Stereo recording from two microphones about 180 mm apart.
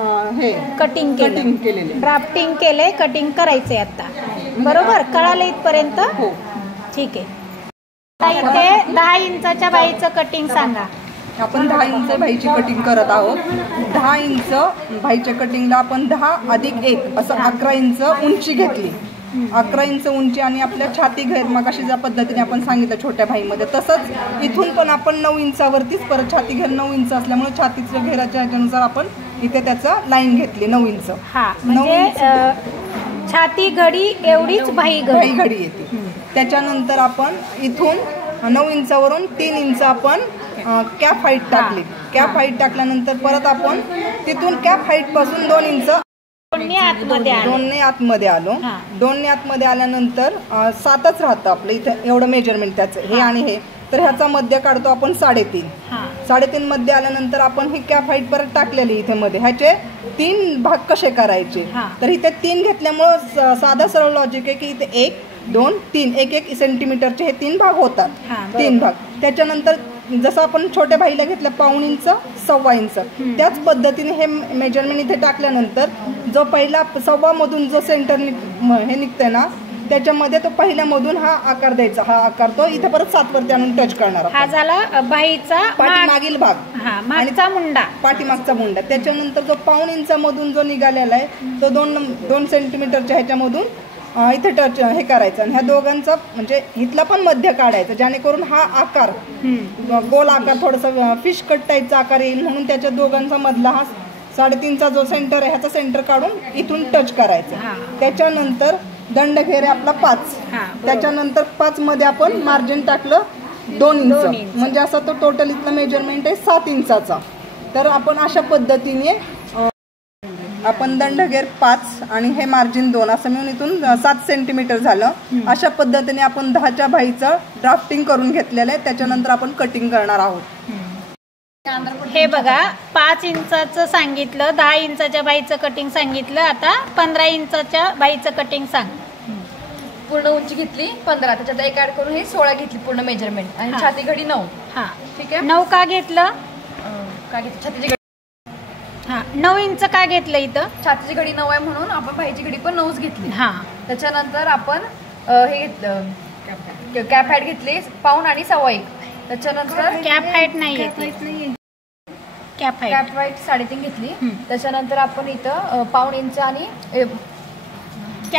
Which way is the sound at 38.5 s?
45° right (ahead or behind).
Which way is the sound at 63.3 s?
35° right (ahead or behind).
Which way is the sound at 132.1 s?
Centre (ahead or behind).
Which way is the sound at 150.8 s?
20° left (ahead or behind).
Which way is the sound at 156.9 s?
15° left (ahead or behind).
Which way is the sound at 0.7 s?
15° left (ahead or behind).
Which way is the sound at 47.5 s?
40° right (ahead or behind).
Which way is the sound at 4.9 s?
15° left (ahead or behind).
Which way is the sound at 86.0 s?
40° right (ahead or behind).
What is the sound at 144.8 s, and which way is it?
A woman's voice, 5° right (ahead or behind).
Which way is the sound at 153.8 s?
15° left (ahead or behind).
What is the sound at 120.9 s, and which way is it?
A woman's voice, 10° right (ahead or behind).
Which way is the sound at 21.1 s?
30° right (ahead or behind).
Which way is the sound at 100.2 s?
40° right (ahead or behind).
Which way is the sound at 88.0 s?
40° right (ahead or behind).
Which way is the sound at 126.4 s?
15° right (ahead or behind).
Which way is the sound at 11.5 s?
30° right (ahead or behind).